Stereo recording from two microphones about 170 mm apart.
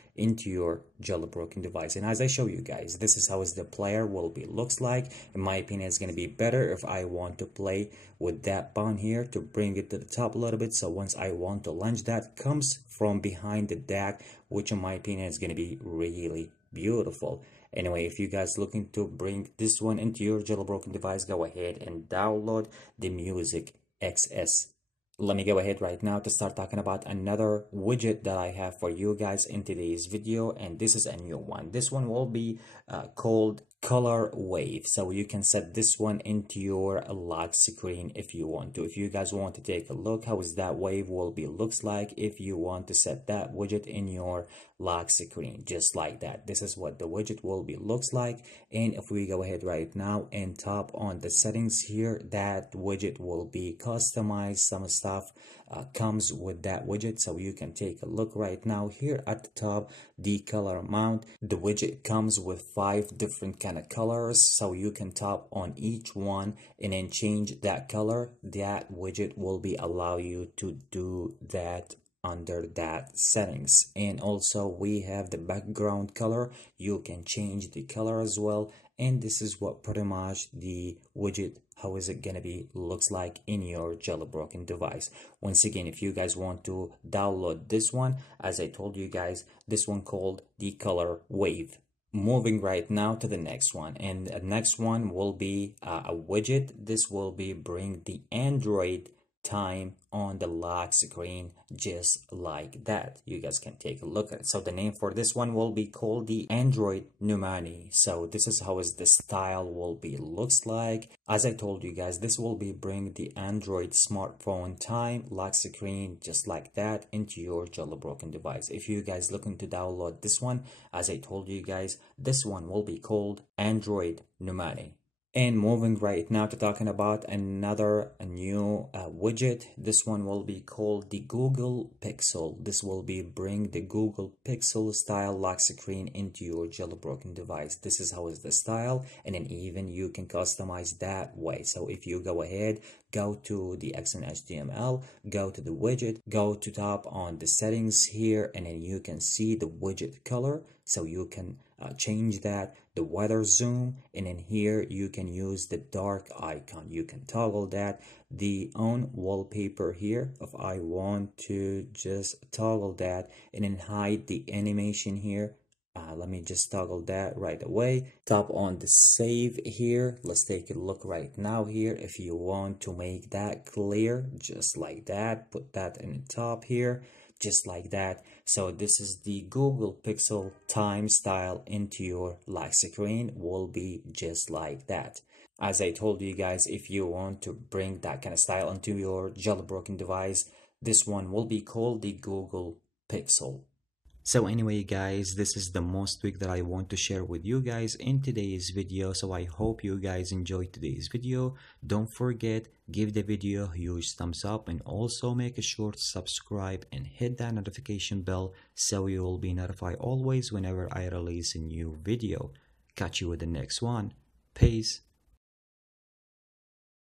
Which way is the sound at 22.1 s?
15° right (ahead or behind).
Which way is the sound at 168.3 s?
30° right (ahead or behind).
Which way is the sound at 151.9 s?
20° right (ahead or behind).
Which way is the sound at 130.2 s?
10° right (ahead or behind).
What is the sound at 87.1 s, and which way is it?
Speech, 15° right (ahead or behind).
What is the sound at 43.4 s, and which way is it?
Speech, 10° right (ahead or behind).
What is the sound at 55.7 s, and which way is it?
Speech, 20° right (ahead or behind).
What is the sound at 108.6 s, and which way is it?
Speech, 15° right (ahead or behind).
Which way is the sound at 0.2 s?
20° right (ahead or behind).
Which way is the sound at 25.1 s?
10° right (ahead or behind).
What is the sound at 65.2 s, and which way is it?
Speech, 15° right (ahead or behind).